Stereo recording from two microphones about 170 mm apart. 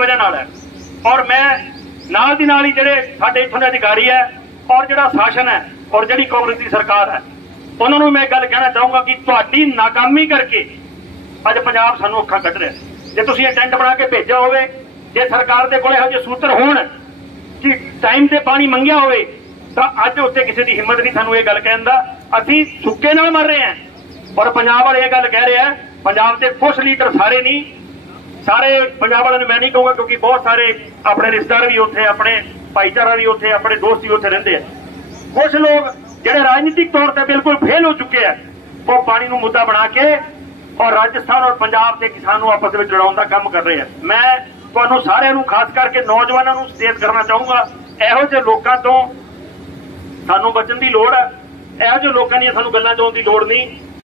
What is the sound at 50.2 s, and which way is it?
A man's voice, 15° right (ahead or behind).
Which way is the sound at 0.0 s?
5° right (ahead or behind).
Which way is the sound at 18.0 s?
15° right (ahead or behind).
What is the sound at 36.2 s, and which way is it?
A man's voice, 15° right (ahead or behind).